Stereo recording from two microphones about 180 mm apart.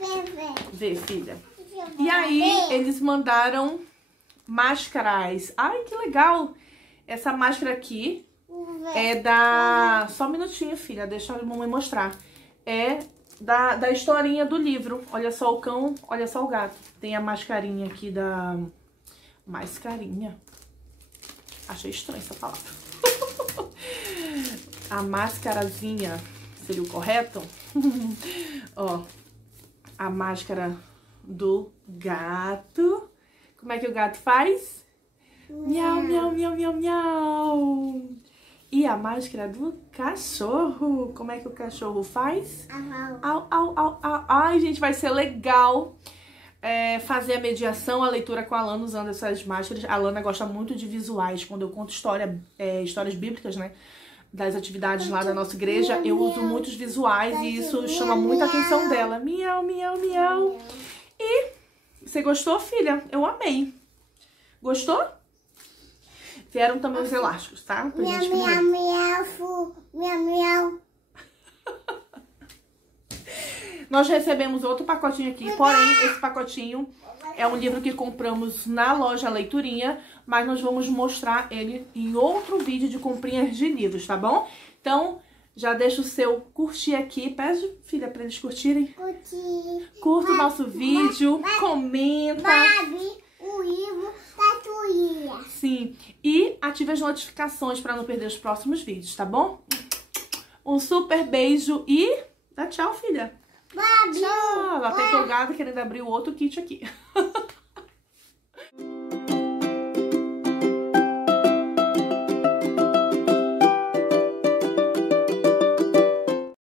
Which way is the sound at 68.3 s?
15° right (ahead or behind).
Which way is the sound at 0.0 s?
20° right (ahead or behind).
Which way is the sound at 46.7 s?
Centre (ahead or behind).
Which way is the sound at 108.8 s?
15° left (ahead or behind).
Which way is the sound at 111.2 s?
10° left (ahead or behind).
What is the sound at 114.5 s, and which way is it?
Music, 15° left (ahead or behind).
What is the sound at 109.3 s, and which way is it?
Music, 35° left (ahead or behind).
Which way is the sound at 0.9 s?
5° right (ahead or behind).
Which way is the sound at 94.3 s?
15° right (ahead or behind).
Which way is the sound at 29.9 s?
5° right (ahead or behind).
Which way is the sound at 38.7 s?
Centre (ahead or behind).